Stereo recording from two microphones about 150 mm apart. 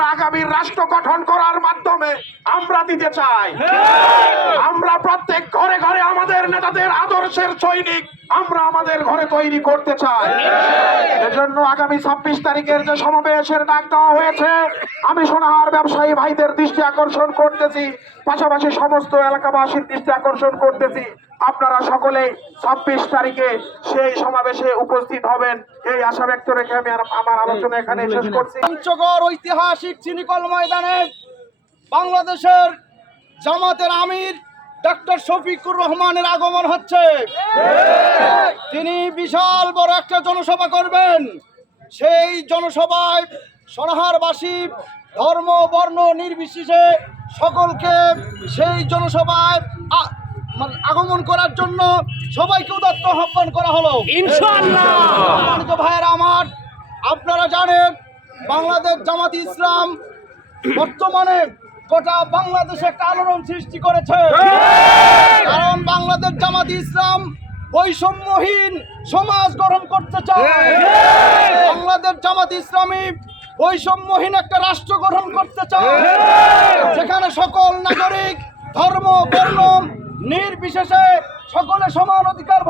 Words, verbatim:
আগামী রাষ্ট্র গঠন করার মাধ্যমে আমরা দিতে চাই। আমরা প্রত্যেক ঘরে ঘরে আমাদের নেতাদের আদর্শের সৈনিক আমরা আমাদের ঘরে তৈরি করতে চাই। এজন্য আগামী ছাব্বিশ তারিখের যে সমাবেশের ডাক দেওয়া হয়েছে, আমি সোনাহার ব্যবসায়ী ভাইদের দৃষ্টি আকর্ষণ করতেছি, পাশাপাশি সমস্ত এলাকাবাসীর দৃষ্টি আকর্ষণ করতেছি, আপনারা সকলে ছাব্বিশ তারিখে সেই সমাবেশে উপস্থিত হবেন। এই আশা ব্যক্ত রেখে আমি আমার আলোচনা এখানে শেষ করছি। পঞ্চগড় ঐতিহাসিক চিনিকল ময়দানে বাংলাদেশের জামাতের আমির ডক্টর শফিকুর রহমানের আগমন হচ্ছে। তিনি বিশাল বড় একটা জনসভা করবেন। সেই জনসভায় সোনাহারবাসী ধর্ম বর্ণ নির্বিশেষে সকলকে সেই জনসভায় আগমন করার জন্য সবাইকে উদাত্ত আহ্বান করা হলো। ইনশাআল্লাহ সম্মানিত ভাইয়েরা আমার, আপনারা জানেন বাংলাদেশ জামাত ইসলাম বর্তমানে গোটা বাংলাদেশে একটা আলোড়ন সৃষ্টি করেছে। কারণ বাংলাদেশ জামাত ইসলাম বৈষম্যহীন সমাজ গঠন করতে চায়। বাংলাদেশ জামাত ইসলামী বৈষম্যহীন একটা রাষ্ট্র গঠন করতে চায়, যেখানে সকল নাগরিক ধর্ম বর্ণ নির্বিশেষে সকলে সমান অধিকার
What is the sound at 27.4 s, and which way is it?
Speech, 25° left (ahead or behind).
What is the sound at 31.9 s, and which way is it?
A man's voice, centre (ahead or behind).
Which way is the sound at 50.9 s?
5° right (ahead or behind).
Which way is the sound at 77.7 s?
10° right (ahead or behind).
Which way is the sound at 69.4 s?
5° right (ahead or behind).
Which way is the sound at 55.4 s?
20° left (ahead or behind).